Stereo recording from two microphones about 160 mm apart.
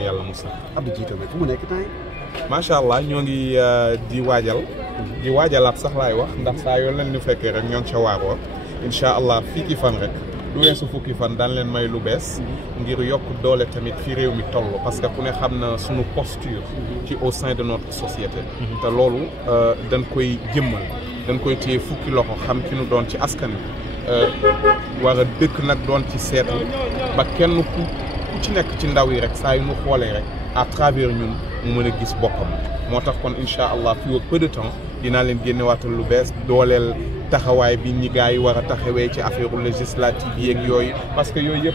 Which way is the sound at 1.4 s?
40° right (ahead or behind).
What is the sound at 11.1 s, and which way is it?
Speech, 50° right (ahead or behind).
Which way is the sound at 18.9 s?
15° right (ahead or behind).